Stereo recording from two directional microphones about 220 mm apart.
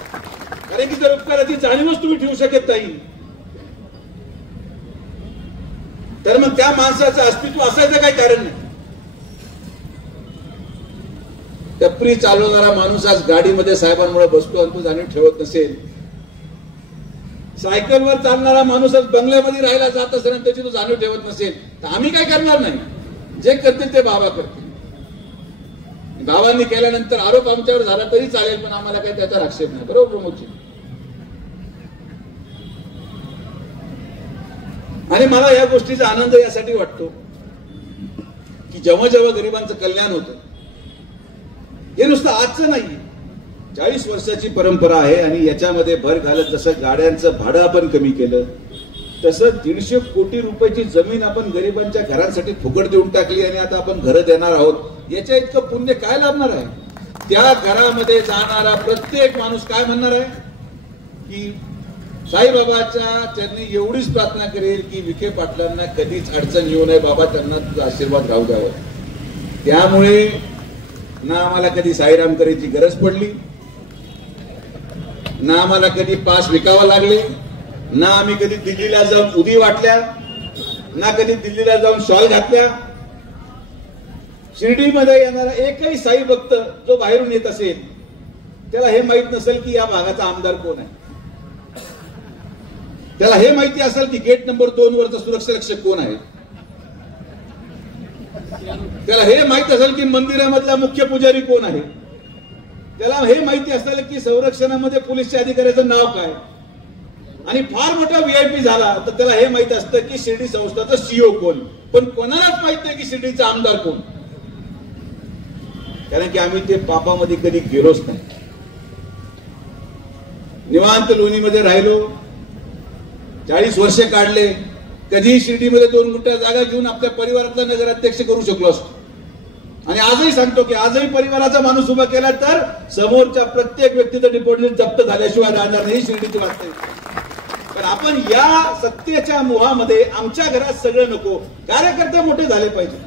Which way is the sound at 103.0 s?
45° right (ahead or behind).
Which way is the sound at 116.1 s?
45° right (ahead or behind).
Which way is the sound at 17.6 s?
45° right (ahead or behind).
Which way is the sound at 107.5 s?
45° right (ahead or behind).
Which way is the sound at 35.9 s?
45° right (ahead or behind).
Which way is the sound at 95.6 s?
45° right (ahead or behind).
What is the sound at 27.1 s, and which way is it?
A man's voice, 45° right (ahead or behind).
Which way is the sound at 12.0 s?
45° right (ahead or behind).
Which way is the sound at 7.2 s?
45° right (ahead or behind).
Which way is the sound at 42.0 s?
45° right (ahead or behind).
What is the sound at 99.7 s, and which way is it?
A man's voice, 45° right (ahead or behind).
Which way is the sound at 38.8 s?
45° right (ahead or behind).